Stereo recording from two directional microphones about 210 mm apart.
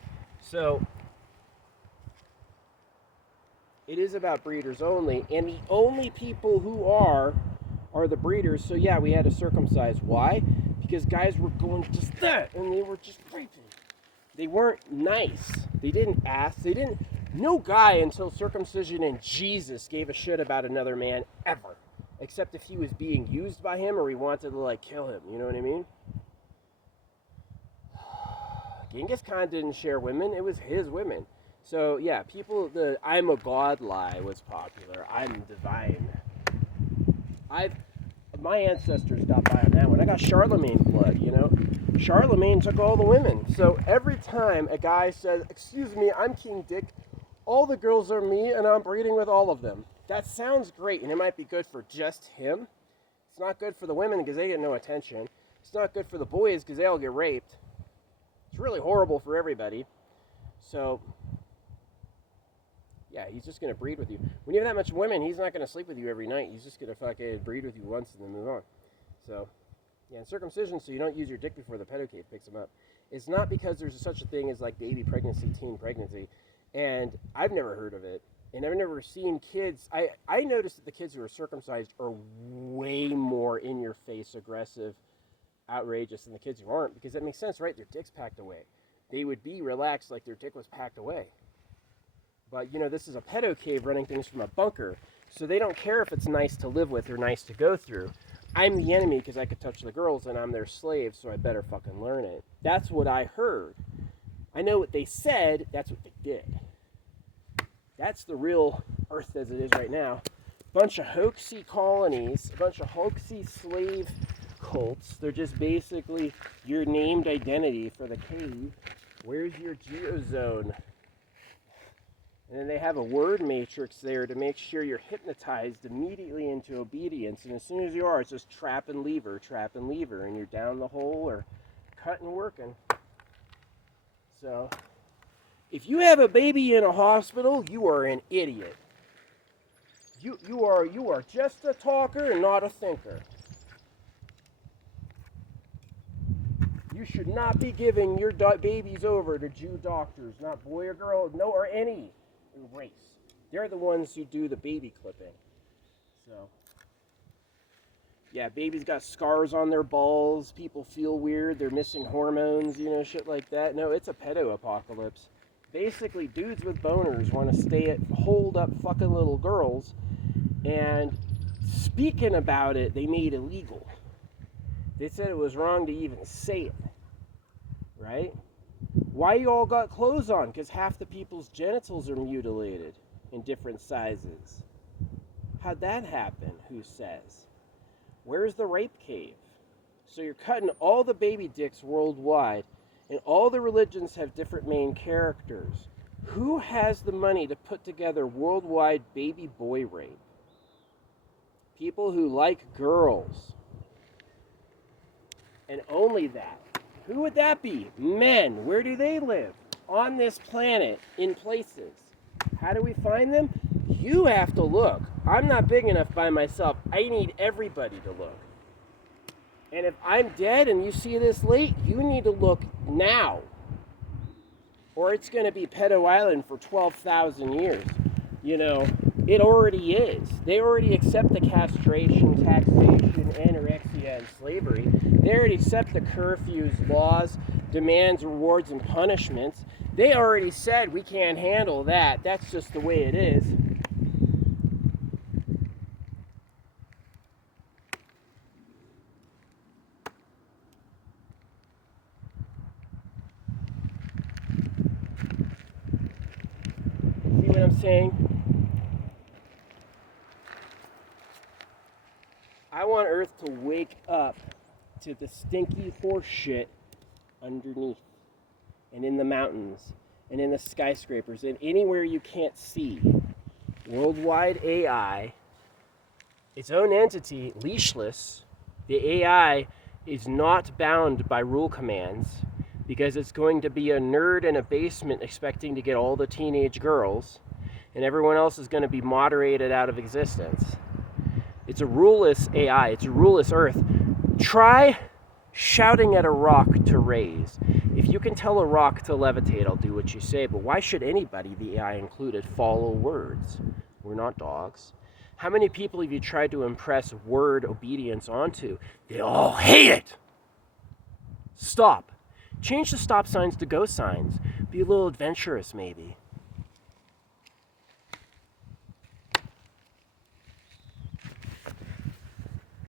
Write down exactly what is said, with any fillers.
So it is about breeders only, and the only people who are are the breeders. So yeah, we had to circumcise. Why? Because guys were going just that, and they were just raping. They weren't nice. They didn't ask. They didn't. No guy until circumcision and Jesus gave a shit about another man ever, except if he was being used by him or he wanted to like kill him. You know what I mean? Genghis Khan didn't share women. It was his women. So yeah, people, the I'm a god lie was popular. I'm divine. I've, my ancestors got by on that one. I got Charlemagne blood, you know. Charlemagne took all the women. So every time a guy says, excuse me, I'm King Dick, all the girls are me and I'm breeding with all of them. That sounds great, and it might be good for just him. It's not good for the women because they get no attention. It's not good for the boys because they all get raped. It's really horrible for everybody. So yeah, he's just going to breed with you. When you have that much women, he's not going to sleep with you every night. He's just going to fucking breed with you once and then move on. So, yeah, and circumcision, so you don't use your dick before the pedocave picks him up. It's not because there's such a thing as, like, baby pregnancy, teen pregnancy. And I've never heard of it. And I've never seen kids. I, I noticed that the kids who are circumcised are way more in-your-face, aggressive, outrageous than the kids who aren't. Because that makes sense, right? Their dick's packed away. They would be relaxed like their dick was packed away. But, you know, this is a pedo cave running things from a bunker. So they don't care if it's nice to live with or nice to go through. I'm the enemy because I could touch the girls and I'm their slave, so I better fucking learn it. That's what I heard. I know what they said, that's what they did. That's the real Earth as it is right now. Bunch of hoaxy colonies, a bunch of hoaxy slave cults. They're just basically your named identity for the cave. Where's your geozone? And then they have a word matrix there to make sure you're hypnotized immediately into obedience. And as soon as you are, it's just trap and lever, trap and lever. And you're down the hole or cutting working. So, if you have a baby in a hospital, you are an idiot. You, you, are, you are just a talker and not a thinker. You should not be giving your do- babies over to Jew doctors, not boy or girl, no, or any race. They're the ones who do the baby clipping. So, yeah, babies got scars on their balls. People feel weird. They're missing hormones, you know, shit like that. No, it's a pedo apocalypse. Basically, dudes with boners want to stay at hold up fucking little girls, and speaking about it, they made illegal. They said it was wrong to even say it. right? Why you all got clothes on? Because half the people's genitals are mutilated in different sizes. How'd that happen? Who says? Where's the rape cave? So you're cutting all the baby dicks worldwide, and all the religions have different main characters. Who has the money to put together worldwide baby boy rape? People who like girls. And only that. Who would that be? Men. Where do they live? On this planet, in places. How do we find them? You have to look. I'm not big enough by myself. I need everybody to look. And if I'm dead and you see this late, you need to look now. Or it's going to be Pedo Island for twelve thousand years. You know, it already is. They already accept the castration, taxation, anorexia, and slavery. They already accept the curfews, laws, demands, rewards, and punishments. They already said we can't handle that. That's just the way it is. See what I'm saying? I want Earth to wake up to the stinky horse shit underneath and in the mountains and in the skyscrapers and anywhere you can't see. Worldwide A I, its own entity, leashless. The A I is not bound by rule commands because it's going to be a nerd in a basement expecting to get all the teenage girls, and everyone else is going to be moderated out of existence. It's a ruleless A I. It's a ruleless Earth. Try shouting at a rock to raise. If you can tell a rock to levitate, I'll do what you say. But why should anybody, the A I included, follow words? We're not dogs. How many people have you tried to impress word obedience onto? They all hate it. Stop. Change the stop signs to go signs. Be a little adventurous, maybe.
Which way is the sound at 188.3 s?
30° left (ahead or behind).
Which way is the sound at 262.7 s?
20° left (ahead or behind).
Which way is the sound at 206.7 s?
15° left (ahead or behind).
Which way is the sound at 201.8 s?
25° left (ahead or behind).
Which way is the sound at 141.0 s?
15° left (ahead or behind).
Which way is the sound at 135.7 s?
25° left (ahead or behind).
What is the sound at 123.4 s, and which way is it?
Speech, 25° left (ahead or behind).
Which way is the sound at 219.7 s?
30° left (ahead or behind).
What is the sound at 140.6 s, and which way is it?
Speech, 30° left (ahead or behind).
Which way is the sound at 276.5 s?
10° right (ahead or behind).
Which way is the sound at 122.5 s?
30° left (ahead or behind).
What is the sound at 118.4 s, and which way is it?
Speech, 60° right (ahead or behind).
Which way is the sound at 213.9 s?
20° left (ahead or behind).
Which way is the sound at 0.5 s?
Centre (ahead or behind).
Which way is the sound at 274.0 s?
20° left (ahead or behind).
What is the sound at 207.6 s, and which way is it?
Speech, 30° left (ahead or behind).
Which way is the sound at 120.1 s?
20° left (ahead or behind).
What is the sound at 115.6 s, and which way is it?
Speech, 30° left (ahead or behind).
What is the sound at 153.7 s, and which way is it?
Speech, 25° left (ahead or behind).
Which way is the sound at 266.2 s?
30° left (ahead or behind).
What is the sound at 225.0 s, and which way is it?
Speech, 25° left (ahead or behind).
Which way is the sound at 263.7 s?
35° left (ahead or behind).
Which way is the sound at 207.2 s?
30° left (ahead or behind).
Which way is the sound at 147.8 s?
25° left (ahead or behind).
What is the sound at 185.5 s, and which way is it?
Speech, 30° left (ahead or behind).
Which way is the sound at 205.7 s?
35° left (ahead or behind).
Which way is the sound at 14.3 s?
30° left (ahead or behind).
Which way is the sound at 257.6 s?
25° left (ahead or behind).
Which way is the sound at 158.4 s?
30° left (ahead or behind).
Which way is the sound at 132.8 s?
10° left (ahead or behind).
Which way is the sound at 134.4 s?
25° left (ahead or behind).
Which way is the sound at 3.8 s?
15° left (ahead or behind).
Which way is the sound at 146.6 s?
15° left (ahead or behind).